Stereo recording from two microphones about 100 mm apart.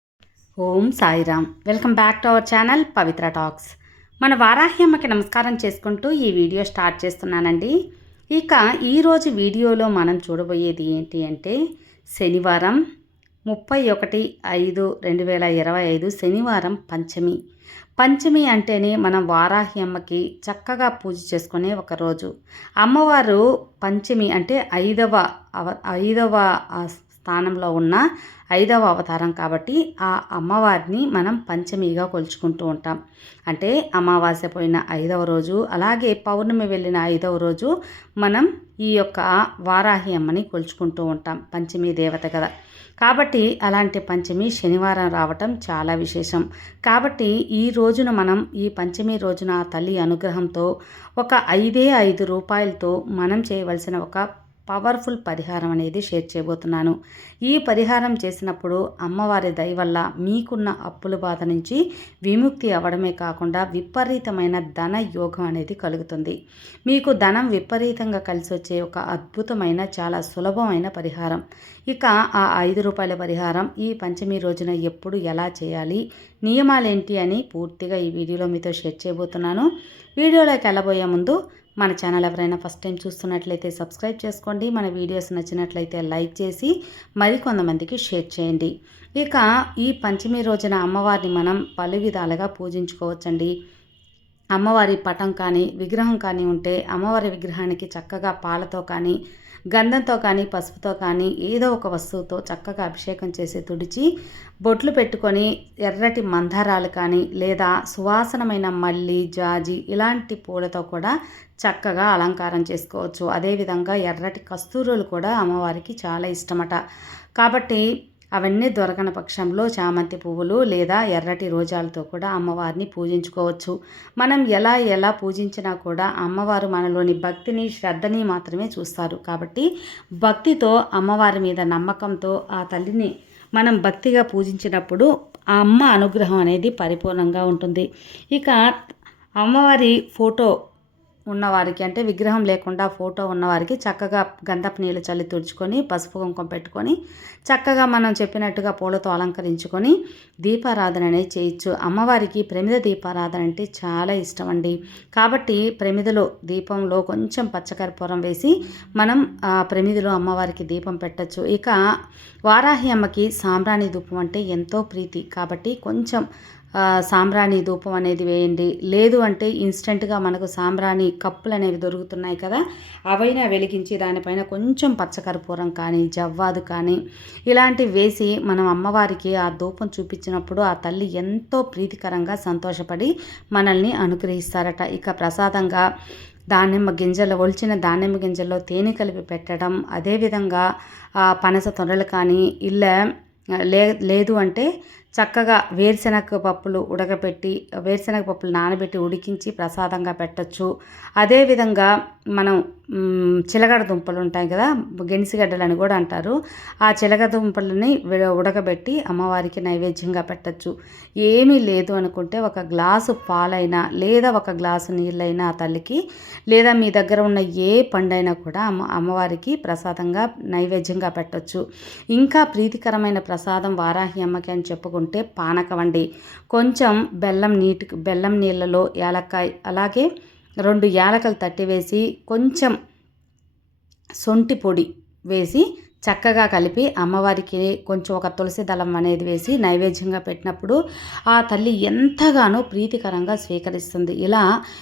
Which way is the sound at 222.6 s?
35° left (ahead or behind).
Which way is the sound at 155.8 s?
35° left (ahead or behind).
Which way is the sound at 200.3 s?
20° left (ahead or behind).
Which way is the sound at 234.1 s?
30° left (ahead or behind).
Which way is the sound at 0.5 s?
35° left (ahead or behind).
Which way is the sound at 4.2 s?
20° left (ahead or behind).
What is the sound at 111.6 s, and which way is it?
A woman's voice, 40° left (ahead or behind).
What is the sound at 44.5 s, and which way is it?
A woman's voice, 30° left (ahead or behind).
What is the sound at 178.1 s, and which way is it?
A woman's voice, 40° left (ahead or behind).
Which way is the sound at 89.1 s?
35° left (ahead or behind).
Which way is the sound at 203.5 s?
30° left (ahead or behind).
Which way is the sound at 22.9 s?
35° left (ahead or behind).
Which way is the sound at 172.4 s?
55° left (ahead or behind).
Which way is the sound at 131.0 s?
45° left (ahead or behind).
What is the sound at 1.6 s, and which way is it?
Speech, 50° left (ahead or behind).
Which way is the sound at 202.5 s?
10° left (ahead or behind).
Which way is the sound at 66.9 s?
30° left (ahead or behind).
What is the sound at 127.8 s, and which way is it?
A woman's voice, 25° left (ahead or behind).